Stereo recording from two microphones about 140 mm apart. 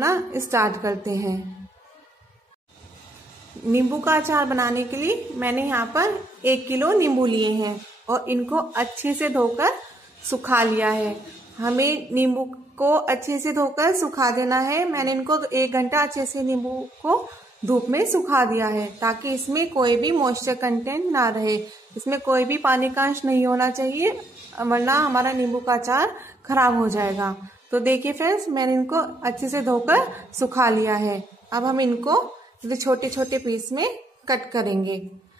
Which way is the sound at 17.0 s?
10° right (ahead or behind).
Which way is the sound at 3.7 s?
20° right (ahead or behind).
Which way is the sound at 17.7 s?
20° right (ahead or behind).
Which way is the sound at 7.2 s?
35° right (ahead or behind).